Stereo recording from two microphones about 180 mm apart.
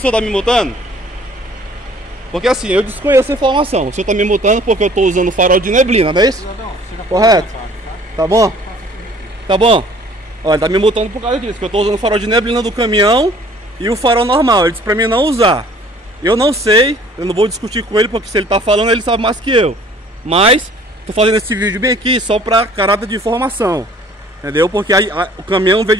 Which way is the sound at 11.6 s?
40° right (ahead or behind).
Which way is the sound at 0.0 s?
5° left (ahead or behind).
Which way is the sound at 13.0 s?
25° right (ahead or behind).